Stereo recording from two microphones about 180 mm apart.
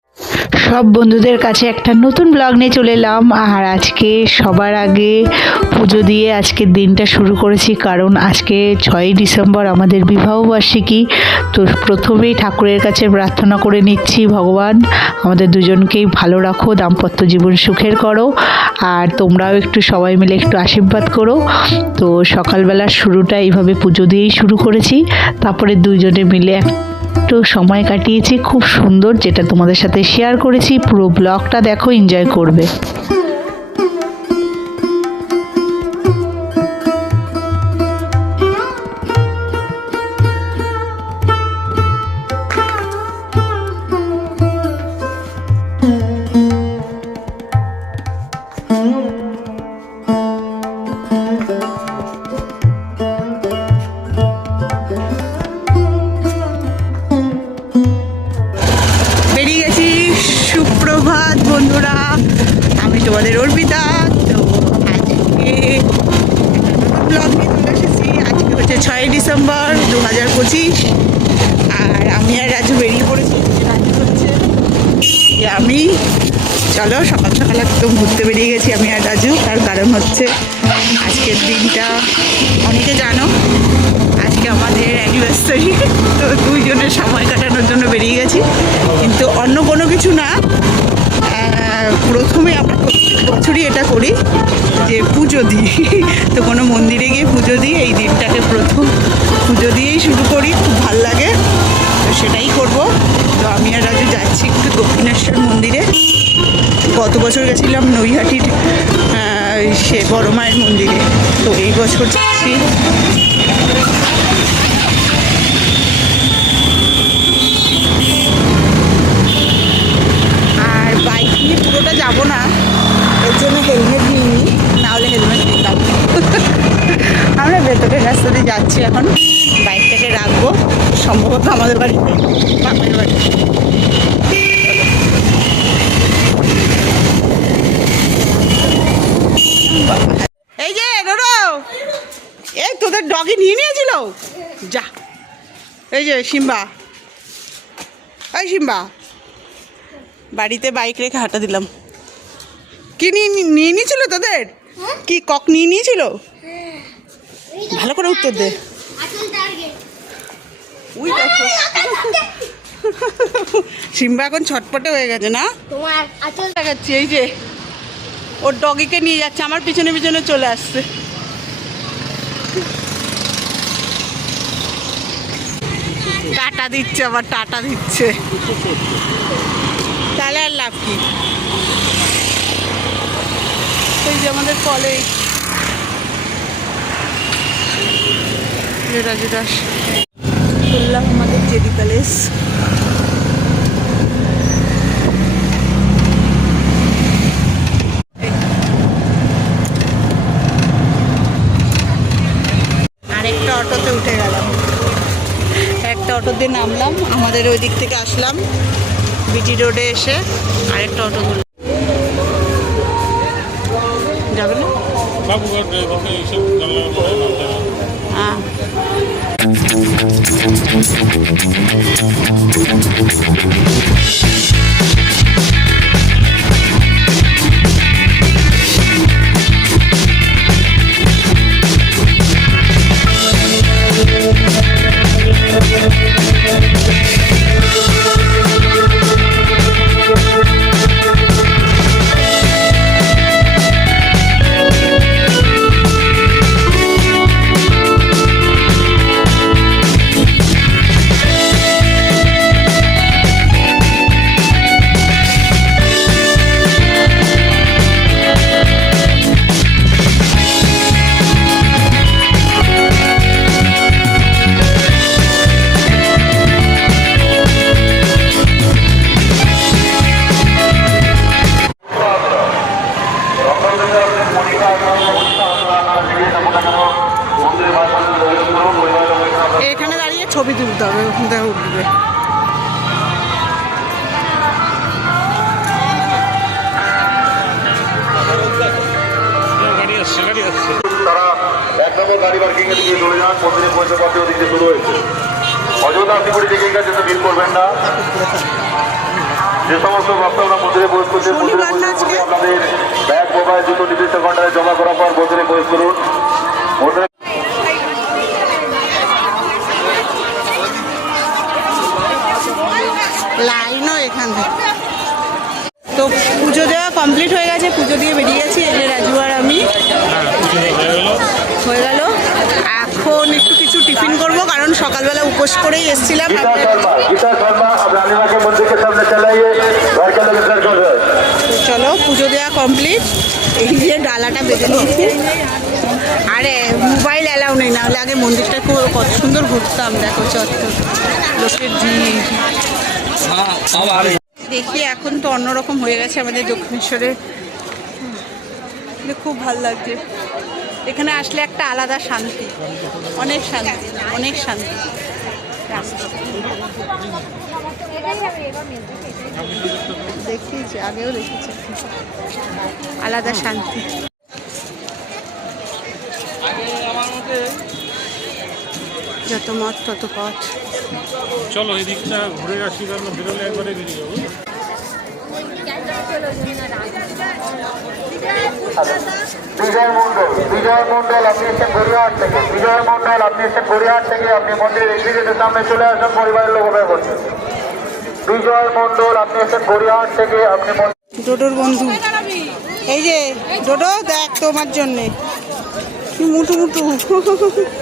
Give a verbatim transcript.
সব বন্ধুদের কাছে একটা নতুন ব্লগ নিয়ে চলে এলাম। আর আজকে সবার আগে পুজো দিয়ে আজকের দিনটা শুরু করেছি, কারণ আজকে ছয়ই ডিসেম্বর আমাদের বিবাহবার্ষিকী। তো প্রথমেই ঠাকুরের কাছে প্রার্থনা করে নিচ্ছি, ভগবান আমাদের দুজনকেই ভালো রাখো, দাম্পত্য জীবন সুখের করো, আর তোমরাও একটু সবাই মিলে একটু আশীর্বাদ করো। তো সকালবেলার শুরুটা এইভাবে পুজো দিয়েই শুরু করেছি, তারপরে দুজনে মিলে একটু সময় কাটিয়েছি খুব সুন্দর, যেটা তোমাদের সাথে শেয়ার করেছি। পুরো ব্লগটা দেখো, এনজয় করবে। সুপ্রভাত বন্ধুরা, আমি তোমাদের অর্পিতা। তো আজকে ব্লগ নিয়ে চলে এসেছি। আজকে হচ্ছে ছয়ই ডিসেম্বর দু হাজার পঁচিশ, আর আমি আর রাজু বেরিয়ে পড়েছি। রাজু হচ্ছে আমি, চলো সকাল সকাল একদম ঘুরতে বেরিয়ে গেছি আমি আর রাজু। তার কারণ হচ্ছে আজকের দিনটা অনেকে জানো, আজকে আমাদের অ্যানিভার্সারি। তো দুইজনের সময় কাটানোর জন্য বেরিয়ে গেছি, কিন্তু অন্য কোনো কিছু না। প্রথমে আমরা প্রত্যেক বছরই এটা করি যে পুজো দিই। তো কোনো মন্দিরে গিয়ে পুজো দিই, এই দিনটাকে প্রথম পুজো দিয়েই শুরু করি, খুব ভাল লাগে। তো সেটাই করব। তো আমি আর রাজু যাচ্ছি একটু দক্ষিণেশ্বর মন্দিরে। গত বছর গেছিলাম নৈহাটির সে বড় মায়ের মন্দিরে, তো এই বছর যাচ্ছি পুরোটা যাবো না, এর জন্য হেলমেট নিইনি, নাহলে হেলমেট নিতাম। আমরা ভেতরের রাস্তা দিয়ে যাচ্ছি এখন, বাইকটাকে রাখবো সম্ভবত আমাদের বাড়িতে, বাপের বাড়ি। এই যে রোরো, এই তোদের ডগি নিয়ে নিয়েছিল যা। এই যে সিম্বা, এই সিম্বা, বাড়িতে বাইক রেখে হাঁটা দিলাম। কি নিয়ে নিয়ে নিয়েছিল তোদের? কি কক নিয়ে নিয়েছিল? ভালো করে উত্তর দে। ওই দেখো সিম্বা এখন ছটপটে হয়ে গেছে না? দেখাচ্ছি, এই যে ওর ডগিকে নিয়ে যাচ্ছে, আমার পিছনে পিছনে চলে আসছে। টাটা দিচ্ছে, আবার টাটা দিচ্ছে, তাহলে আর লাভ কি? এই যে আমাদের কলেজ, যেটা যেটা বললাম আমাদের জেডি কলেজ। আরেকটা অটোতে উঠে গেলাম, একটা অটোতে নামলাম, আমাদের ওই দিক থেকে আসলাম বিটি রোডে, এসে আরেকটা অটো ধরলাম। যাবে না? এখানে দাঁড়িয়ে ছবি তুলতে হবে, ওখান থেকে উঠবে। তারা এক নম্বর গাড়ি পার্কিং এর দিকে চলে যান, মন্দিরের পয়সাপাতি ওদিকে শুরু হয়েছে। অযোধ্যা আশিপুরি দিকে গেছে তো ভিড় করবেন না। যে সমস্ত ভক্তরা মন্দিরে প্রবেশ করছে, মন্দিরে আপনাদের ব্যাগ মোবাইল জুতো নির্দিষ্ট ঘন্টায় জমা করার পর মন্দিরে প্রবেশ করুন। লাইনও এখান থেকে। তো পুজো দেওয়া কমপ্লিট হয়ে গেছে, পুজো দিয়ে বেরিয়ে গেছি। এই যে রাজু আর আমি হয়ে গেল। এখন একটু কিছু টিফিন করব, কারণ সকালবেলা উপোস করেই এসেছিলাম। চলো, পুজো দেওয়া কমপ্লিট। এই যে ডালাটা বেঁধে নিয়েছি। আরে মোবাইল অ্যালাউ নেই, না হলে আগে মন্দিরটা কত সুন্দর ঘুরতাম। দেখো চত্বর, লোকের ভিড়। দেখি এখন তো অন্যরকম হয়ে গেছে আমাদের দক্ষিণেশ্বরে, খুব ভালো লাগছে। এখানে আসলে একটা আলাদা শান্তি, অনেক শান্তি, অনেক শান্তি। দেখিয়েছি, আগেও দেখেছি, আলাদা শান্তি। যত মত তত পথ। চলো এই দিকটা ঘুরে আসি, কারণ বেরোলে একবারে বেরিয়ে যাবো। বিজয় মন্ডল, বিজয় মন্ডল আপনি এসেছেন গড়িয়াহাট থেকে। বিজয় মন্ডল আপনি এসেছেন গড়িয়াহাট থেকে। আপনি মন্দিরের এগ্রিগেটের সামনে চলে আসুন, পরিবারের লোক অপেক্ষা করছে। বিজয় মন্ডল আপনি এসেছেন গড়িয়াহাট থেকে। আপনি ডোডোর বন্ধু, এই যে ডোডো, দেখ তোমার জন্যে কি মুটু মুটু।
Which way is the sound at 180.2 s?
5° right (ahead or behind).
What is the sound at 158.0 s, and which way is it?
A child's voice, 40° right (ahead or behind).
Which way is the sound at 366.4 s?
45° left (ahead or behind).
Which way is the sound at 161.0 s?
15° right (ahead or behind).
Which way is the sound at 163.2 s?
40° left (ahead or behind).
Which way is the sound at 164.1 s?
Centre (ahead or behind).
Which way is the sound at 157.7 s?
20° right (ahead or behind).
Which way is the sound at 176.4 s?
5° left (ahead or behind).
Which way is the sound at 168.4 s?
Centre (ahead or behind).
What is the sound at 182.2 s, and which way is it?
Vehicle, 45° left (ahead or behind).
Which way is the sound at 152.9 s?
Centre (ahead or behind).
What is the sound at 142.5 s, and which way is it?
A woman's voice, 5° left (ahead or behind).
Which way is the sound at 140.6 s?
Centre (ahead or behind).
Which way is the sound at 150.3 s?
15° left (ahead or behind).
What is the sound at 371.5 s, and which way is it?
A man's voice, 30° left (ahead or behind).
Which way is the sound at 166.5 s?
5° left (ahead or behind).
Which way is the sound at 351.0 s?
5° right (ahead or behind).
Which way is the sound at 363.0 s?
10° left (ahead or behind).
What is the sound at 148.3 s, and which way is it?
A woman's voice, 5° right (ahead or behind).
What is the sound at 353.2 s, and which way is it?
A woman's voice, 5° right (ahead or behind).